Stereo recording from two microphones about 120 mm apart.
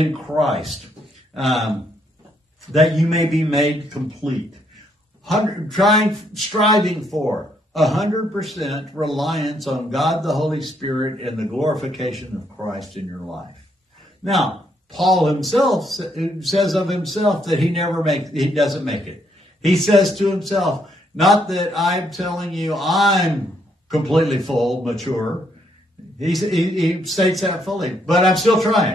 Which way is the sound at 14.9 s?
Centre (ahead or behind).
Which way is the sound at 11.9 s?
Centre (ahead or behind).